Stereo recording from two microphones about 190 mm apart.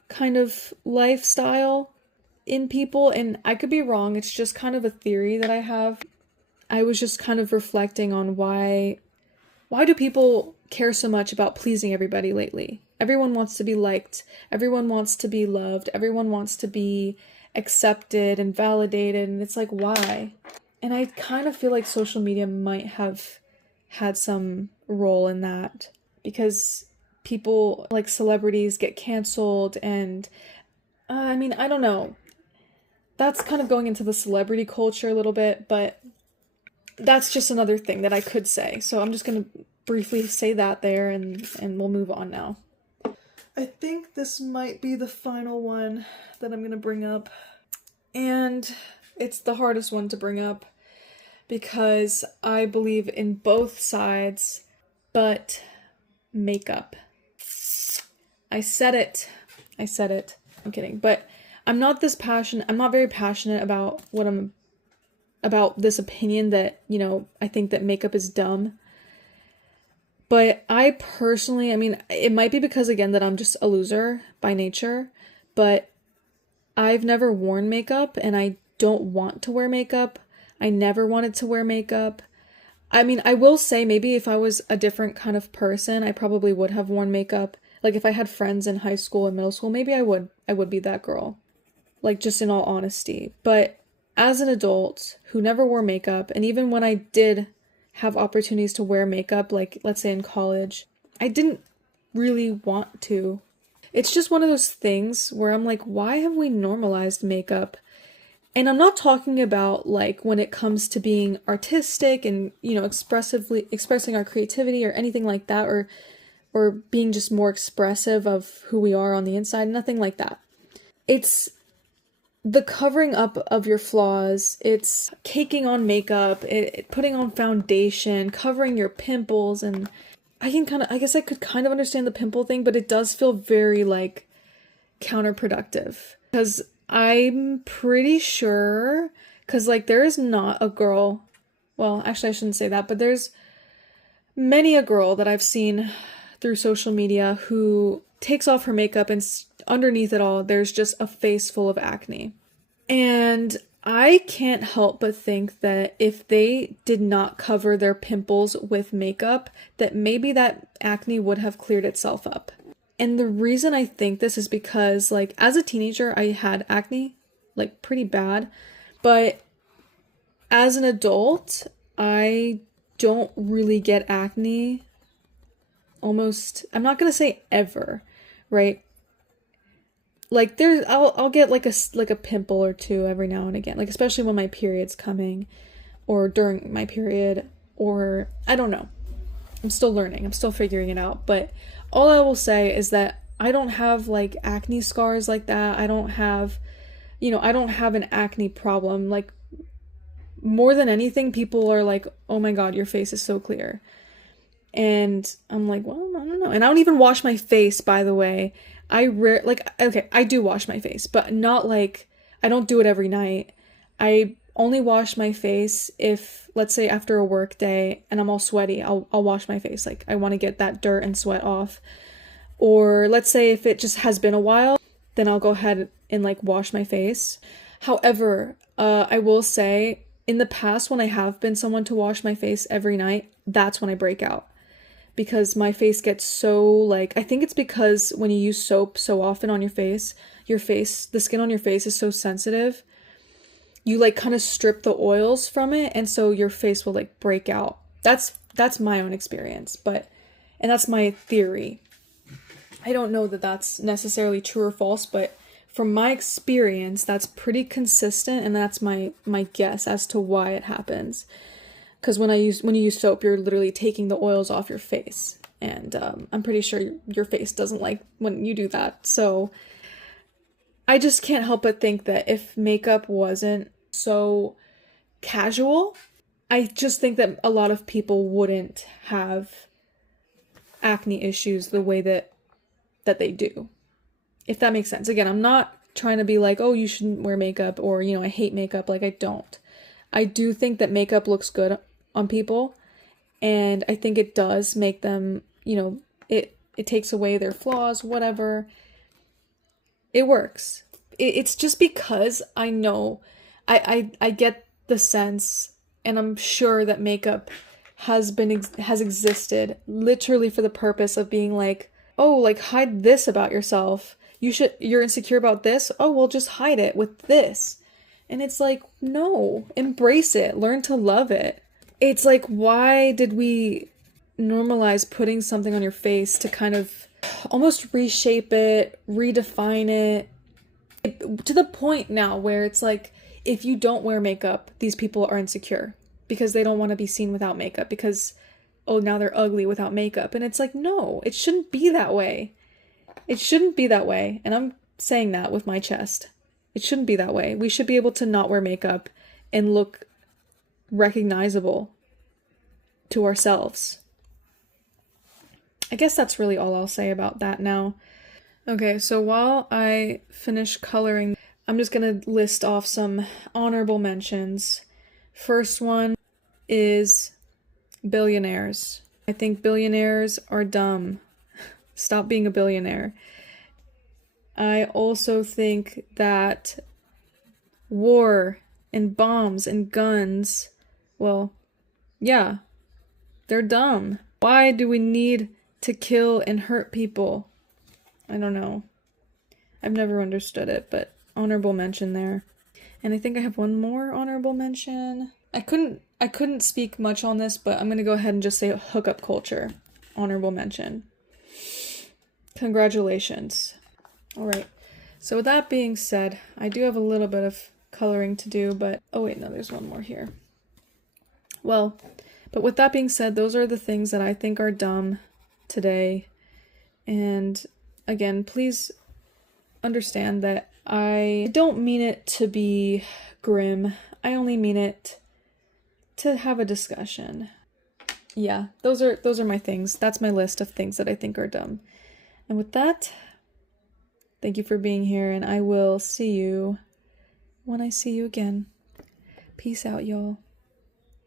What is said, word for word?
kind of lifestyle in people, and I could be wrong. It's just kind of a theory that I have. I was just kind of reflecting on why, why do people care so much about pleasing everybody lately? Everyone wants to be liked. Everyone wants to be loved. Everyone wants to be accepted and validated. And it's like, why? And I kind of feel like social media might have had some role in that, because people, like celebrities, get canceled. And uh, I mean, I don't know. That's kind of going into the celebrity culture a little bit, but that's just another thing that I could say. So I'm just going to briefly say that there, and, and we'll move on now. I think this might be the final one that I'm going to bring up. And it's the hardest one to bring up because I believe in both sides, but makeup. I said it. I said it. I'm kidding. But I'm not this passionate. I'm not very passionate about what I'm about this opinion that, you know, I think that makeup is dumb. But I personally, I mean, it might be because, again, that I'm just a loser by nature, but I've never worn makeup and I don't want to wear makeup. I never wanted to wear makeup. I mean, I will say maybe if I was a different kind of person, I probably would have worn makeup. Like if I had friends in high school and middle school, maybe I would, I would be that girl. Like just in all honesty. But as an adult who never wore makeup, and even when I did have opportunities to wear makeup, like let's say in college, I didn't really want to. It's just one of those things where I'm like, why have we normalized makeup? And I'm not talking about like when it comes to being artistic and, you know, expressively expressing our creativity or anything like that, or or being just more expressive of who we are on the inside, nothing like that. It's the covering up of your flaws. It's caking on makeup, it, it, putting on foundation, covering your pimples. And I can kind of, I guess I could kind of understand the pimple thing, but it does feel very like counterproductive, because I'm pretty sure, because like there is not a girl, well, actually I shouldn't say that, but there's many a girl that I've seen through social media who takes off her makeup and underneath it all, there's just a face full of acne. And I can't help but think that if they did not cover their pimples with makeup, that maybe that acne would have cleared itself up. And the reason I think this is because, like, as a teenager, I had acne, like, pretty bad. But as an adult, I don't really get acne almost, I'm not going to say ever, right? Like there's, I'll, I'll get like a, like a pimple or two every now and again, like especially when my period's coming or during my period, or I don't know. I'm still learning. I'm still figuring it out. But all I will say is that I don't have like acne scars like that. I don't have, you know, I don't have an acne problem. Like more than anything, people are like, oh my God, your face is so clear. And I'm like, well, I don't know. And I don't even wash my face, by the way. I rare like, okay, I do wash my face, but not like, I don't do it every night. I only wash my face if, let's say after a work day and I'm all sweaty, I'll, I'll wash my face. Like I want to get that dirt and sweat off. Or let's say if it just has been a while, then I'll go ahead and like wash my face. However, uh, I will say in the past, when I have been someone to wash my face every night, that's when I break out. because my face gets so, like, I think it's because when you use soap so often on your face, your face, the skin on your face is so sensitive, you like kind of strip the oils from it, and so your face will like break out. That's that's my own experience, but and that's my theory. I don't know that that's necessarily true or false, but from my experience, that's pretty consistent, and that's my my guess as to why it happens. Because when I use when you use soap, you're literally taking the oils off your face, and um, I'm pretty sure your face doesn't like when you do that. So I just can't help but think that if makeup wasn't so casual, I just think that a lot of people wouldn't have acne issues the way that that they do. If that makes sense. Again, I'm not trying to be like, oh, you shouldn't wear makeup, or, you know, I hate makeup. Like, I don't. I do think that makeup looks good on people, and I think it does make them, you know, it it takes away their flaws, whatever. It works. It, it's just because I know, I, I I get the sense, and I'm sure that makeup has been ex- has existed literally for the purpose of being like, oh, like, hide this about yourself. You should, you're insecure about this. Oh, well, just hide it with this. And it's like, no, embrace it. Learn to love it. It's like, why did we normalize putting something on your face to kind of almost reshape it, redefine it, it to the point now where it's like, if you don't wear makeup, these people are insecure because they don't want to be seen without makeup because, oh, now they're ugly without makeup. And it's like, no, it shouldn't be that way. It shouldn't be that way. And I'm saying that with my chest. It shouldn't be that way. We should be able to not wear makeup and look recognizable to ourselves. I guess that's really all I'll say about that now. Okay, so while I finish coloring, I'm just going to list off some honorable mentions. First one is billionaires. I think billionaires are dumb. Stop being a billionaire. I also think that war and bombs and guns, well, yeah, they're dumb. Why do we need to kill and hurt people? I don't know. I've never understood it, but honorable mention there. And I think I have one more honorable mention. I couldn't I couldn't speak much on this, but I'm going to go ahead and just say hookup culture. Honorable mention. Congratulations. All right. So with that being said, I do have a little bit of coloring to do, but oh wait, no, there's one more here. Well, but with that being said, those are the things that I think are dumb today. And again, please understand that I don't mean it to be grim. I only mean it to have a discussion. Yeah, those are those are my things. That's my list of things that I think are dumb. And with that, thank you for being here, and I will see you when I see you again. Peace out, y'all.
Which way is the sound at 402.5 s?
40° right (ahead or behind).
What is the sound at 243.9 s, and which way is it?
Speech, 35° right (ahead or behind).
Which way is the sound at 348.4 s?
35° right (ahead or behind).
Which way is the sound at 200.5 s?
30° right (ahead or behind).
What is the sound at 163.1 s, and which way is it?
A woman's voice, 30° right (ahead or behind).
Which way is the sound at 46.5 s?
55° right (ahead or behind).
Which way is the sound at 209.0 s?
35° right (ahead or behind).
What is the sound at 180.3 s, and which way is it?
A woman's voice, 35° right (ahead or behind).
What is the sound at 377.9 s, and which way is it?
Speech, 40° right (ahead or behind).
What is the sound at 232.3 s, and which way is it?
Speech, 35° right (ahead or behind).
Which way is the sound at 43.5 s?
60° right (ahead or behind).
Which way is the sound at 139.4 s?
35° right (ahead or behind).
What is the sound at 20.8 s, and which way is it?
Speech, 30° right (ahead or behind).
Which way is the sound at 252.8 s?
10° right (ahead or behind).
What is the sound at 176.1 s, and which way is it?
A woman's voice, 35° right (ahead or behind).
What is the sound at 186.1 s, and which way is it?
Speech, 30° right (ahead or behind).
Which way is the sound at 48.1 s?
55° right (ahead or behind).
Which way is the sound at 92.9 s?
35° right (ahead or behind).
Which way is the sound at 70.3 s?
35° right (ahead or behind).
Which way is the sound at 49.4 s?
50° right (ahead or behind).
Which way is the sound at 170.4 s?
40° right (ahead or behind).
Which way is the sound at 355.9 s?
35° right (ahead or behind).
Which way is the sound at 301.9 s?
40° right (ahead or behind).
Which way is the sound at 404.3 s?
25° right (ahead or behind).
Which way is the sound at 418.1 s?
40° right (ahead or behind).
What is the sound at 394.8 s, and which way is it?
Speech, 50° right (ahead or behind).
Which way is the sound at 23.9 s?
40° right (ahead or behind).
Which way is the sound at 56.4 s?
45° right (ahead or behind).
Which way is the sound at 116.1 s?
25° right (ahead or behind).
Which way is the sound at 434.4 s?
35° right (ahead or behind).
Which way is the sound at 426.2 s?
35° right (ahead or behind).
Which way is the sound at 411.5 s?
35° right (ahead or behind).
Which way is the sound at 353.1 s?
35° right (ahead or behind).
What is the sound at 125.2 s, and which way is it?
Speech, 35° right (ahead or behind).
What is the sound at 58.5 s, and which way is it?
A woman's voice, 40° right (ahead or behind).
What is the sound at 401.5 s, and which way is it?
Owl, 30° right (ahead or behind).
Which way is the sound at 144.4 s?
35° right (ahead or behind).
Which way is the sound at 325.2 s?
35° right (ahead or behind).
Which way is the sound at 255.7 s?
30° right (ahead or behind).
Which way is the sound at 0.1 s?
35° right (ahead or behind).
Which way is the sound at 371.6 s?
40° right (ahead or behind).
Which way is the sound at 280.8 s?
40° right (ahead or behind).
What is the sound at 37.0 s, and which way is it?
Speech, 35° right (ahead or behind).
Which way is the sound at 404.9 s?
40° right (ahead or behind).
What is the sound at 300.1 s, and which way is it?
Speech, 35° right (ahead or behind).